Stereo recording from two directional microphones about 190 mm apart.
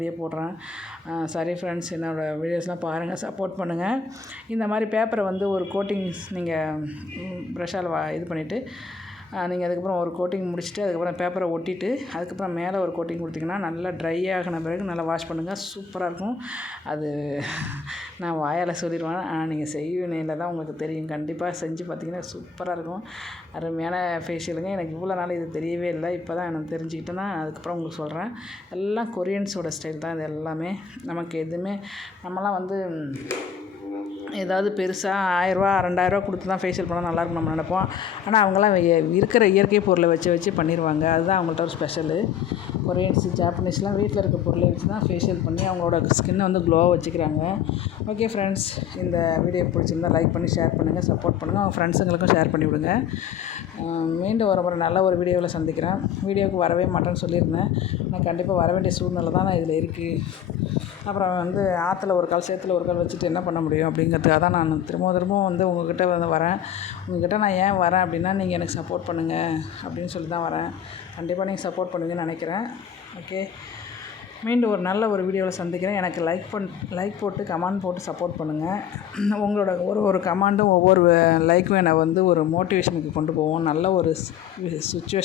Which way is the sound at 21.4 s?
Centre (ahead or behind).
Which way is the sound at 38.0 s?
30° left (ahead or behind).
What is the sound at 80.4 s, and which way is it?
Speech, 50° left (ahead or behind).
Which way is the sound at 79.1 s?
5° left (ahead or behind).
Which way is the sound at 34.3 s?
Centre (ahead or behind).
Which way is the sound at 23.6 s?
Centre (ahead or behind).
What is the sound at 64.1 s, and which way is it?
Speech, 50° left (ahead or behind).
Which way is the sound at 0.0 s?
10° right (ahead or behind).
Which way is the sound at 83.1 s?
30° left (ahead or behind).